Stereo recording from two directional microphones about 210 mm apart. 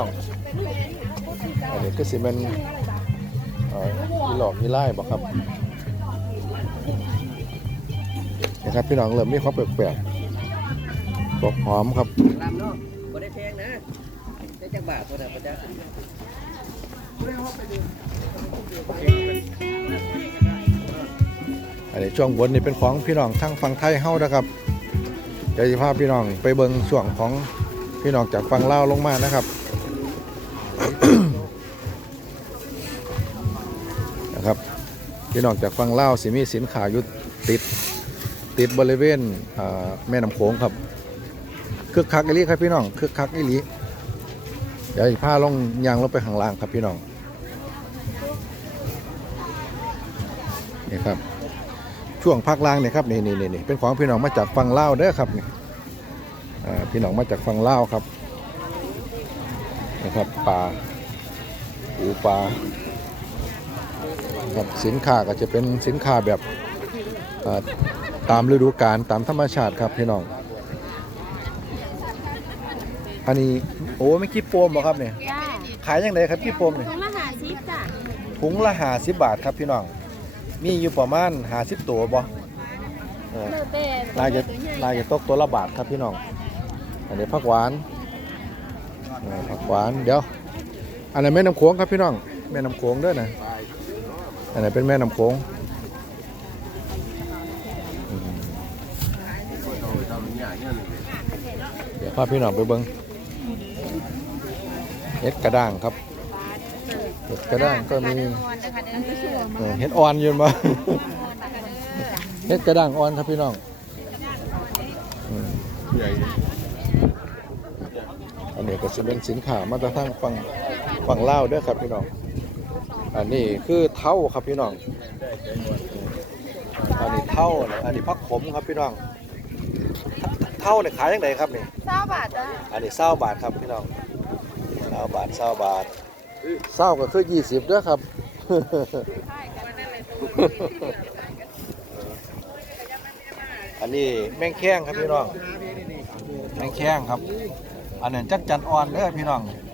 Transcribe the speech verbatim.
อันนี้ก็สิเป็นมีหลอกมีไล่บอกครับนะครับพี่น้องเริ่มมีความแปลกๆบอกหอมครับลำเนาะบ่ได้แพงนะได้จักบาทตัวไหนประจ๊ะอันนี้ช่วงบนนี่เป็นของพี่น้องทั้งฝั่งไทยเฮานะครับเดี๋ยวจะพาพี่น้องไปเบิ่งส่วนของพี่น้องจากฝั่งลาวลงมานะครับ นะครับพี่น้องจากฝั่งลาวสิมีสินค้าอยู่ติดติดบริเวณแม่น้ำโขงครับคึกคักอีหลีครับพี่น้องคึกคักอีหลีเดี๋ยวพาลงยางลงไปข้างล่างครับพี่น้องนี่ครับช่วงภาคล่างเนี่ยครับนี่นี่นี่เป็นของพี่น้องมาจากฝั่งลาวเด้อครับนี่พี่น้องมาจากฝั่งลาวครับนะครับปลาปูปลาครับสินค้าก็จะเป็นสินค้าแบบตามฤดูกาลตามธรรมชาติครับพี่น้องอันนี้โอ้ไม่กี่โฟมหรอครับเนี่ยขายยังไงครับกี่โฟมเนี่ยถุงละห้าสิบจ้ะถุงละห้าสิบบาทครับพี่น้องมีอยู่ประมาณห้าสิบตัวบ่ลายจะลายจะตกตัวละบาทครับพี่น้องอันนี้ผักหวานผักหวานเดี๋ยวอันนี้แม่น้ำโขงครับพี่น้องแม่น้ำโขงด้วยนะอันนี้เป็นแม่น้ำโขงเดี๋ยวพาพี่น้องไปเบิ้งเห็ดกระด้างครับเห็ดกระด้างก็มีเห็ดอ่อนยืนมาเห็ดกระด้างอ่อนครับพี่น้องอันนี้ก็จะเป็นสินค้ามาตรฐานฝั่งฝั่งลาวด้วยครับพี่น้องอันนี้คือเท่าครับพี่น้องอันนี้เท่าอันนี้ผักขมครับพี่น้องเท่าเนี่ยขายยังไงครับนี่เศร้าบาทจ้ะอันนี้เศร้าบาทครับพี่น้องเศร้าบาทเศร้าบาทเศร้าก็คือยี่สิบด้วยครับอันนี้แมงแข้งครับพี่น้องแมงแข้งครับอันนี้จักจันอ่อนเด้อพี่น้อง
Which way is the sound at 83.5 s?
25° right (ahead or behind).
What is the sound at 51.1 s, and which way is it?
Speech, centre (ahead or behind).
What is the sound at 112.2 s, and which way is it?
Speech, 25° right (ahead or behind).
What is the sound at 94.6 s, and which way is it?
Speech, centre (ahead or behind).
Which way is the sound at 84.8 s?
5° left (ahead or behind).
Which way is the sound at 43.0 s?
Centre (ahead or behind).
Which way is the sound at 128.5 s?
5° left (ahead or behind).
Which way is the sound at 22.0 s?
5° left (ahead or behind).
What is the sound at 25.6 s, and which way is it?
Speech, centre (ahead or behind).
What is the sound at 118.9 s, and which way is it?
Speech, centre (ahead or behind).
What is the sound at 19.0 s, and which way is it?
Speech, 35° right (ahead or behind).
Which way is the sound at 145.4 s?
45° right (ahead or behind).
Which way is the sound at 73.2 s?
Centre (ahead or behind).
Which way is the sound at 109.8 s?
Centre (ahead or behind).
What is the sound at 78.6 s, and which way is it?
Speech, 5° left (ahead or behind).